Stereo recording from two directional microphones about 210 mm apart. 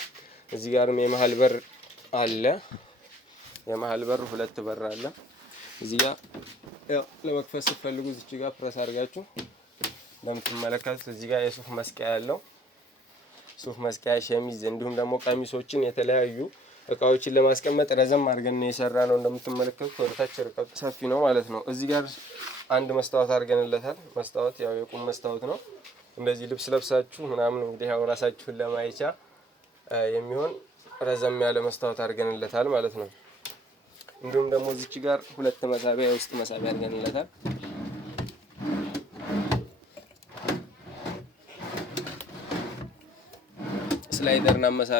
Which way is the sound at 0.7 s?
35° left (ahead or behind).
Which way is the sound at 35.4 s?
10° left (ahead or behind).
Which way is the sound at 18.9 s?
15° left (ahead or behind).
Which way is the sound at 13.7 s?
20° left (ahead or behind).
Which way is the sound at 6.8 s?
40° left (ahead or behind).